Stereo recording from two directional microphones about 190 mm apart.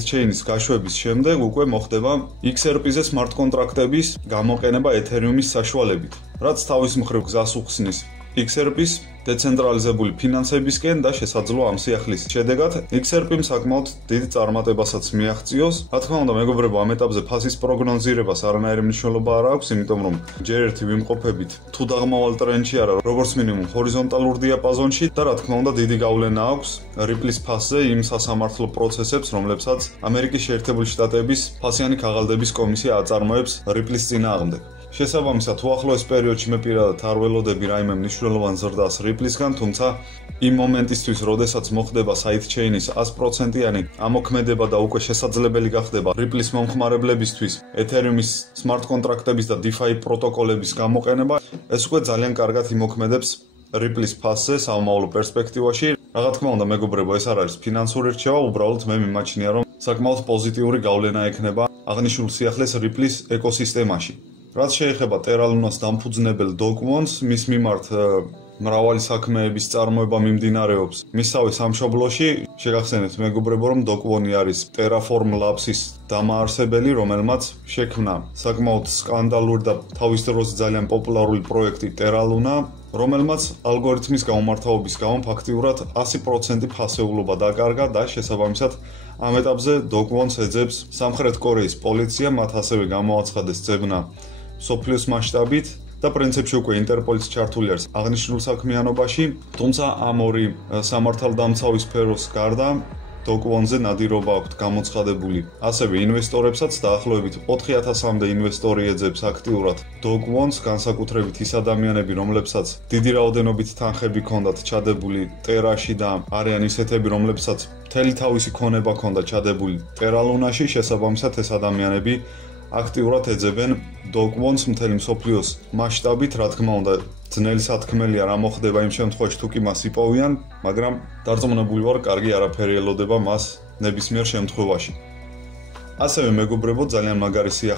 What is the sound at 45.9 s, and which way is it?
Speech, 30° right (ahead or behind).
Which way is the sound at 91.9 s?
40° right (ahead or behind).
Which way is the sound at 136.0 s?
40° right (ahead or behind).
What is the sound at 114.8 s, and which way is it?
Speech, 35° right (ahead or behind).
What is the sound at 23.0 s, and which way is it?
Speech, 30° right (ahead or behind).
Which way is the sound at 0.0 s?
30° right (ahead or behind).